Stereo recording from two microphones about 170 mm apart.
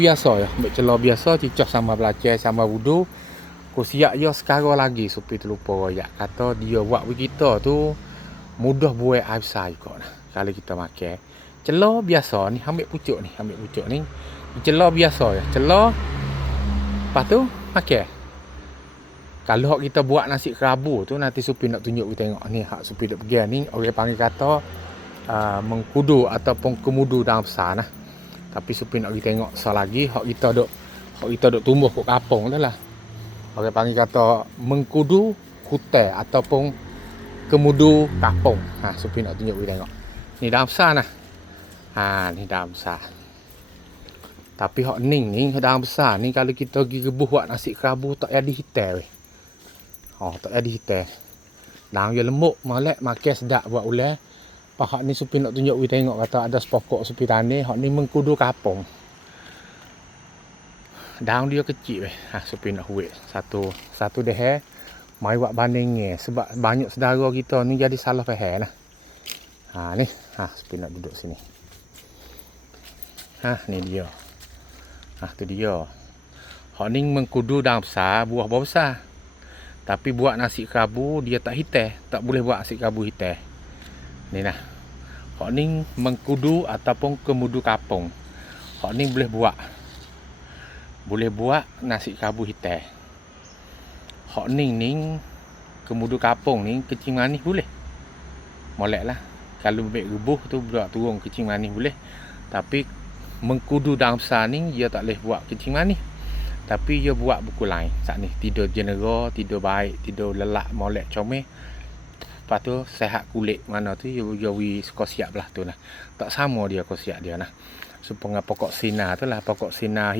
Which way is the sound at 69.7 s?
20° right (ahead or behind).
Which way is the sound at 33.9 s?
25° right (ahead or behind).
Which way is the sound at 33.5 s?
5° right (ahead or behind).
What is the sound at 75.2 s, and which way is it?
Speech, 15° right (ahead or behind).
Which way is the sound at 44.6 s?
20° right (ahead or behind).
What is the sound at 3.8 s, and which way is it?
Speech, 10° right (ahead or behind).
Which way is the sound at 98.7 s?
5° right (ahead or behind).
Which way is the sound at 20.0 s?
10° right (ahead or behind).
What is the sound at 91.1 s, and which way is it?
Speech, 5° right (ahead or behind).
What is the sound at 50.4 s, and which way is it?
Speech, 20° right (ahead or behind).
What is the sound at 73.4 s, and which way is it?
Speech, 20° right (ahead or behind).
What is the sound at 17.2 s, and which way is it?
A man's voice, 10° right (ahead or behind).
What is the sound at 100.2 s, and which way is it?
Speech, 10° right (ahead or behind).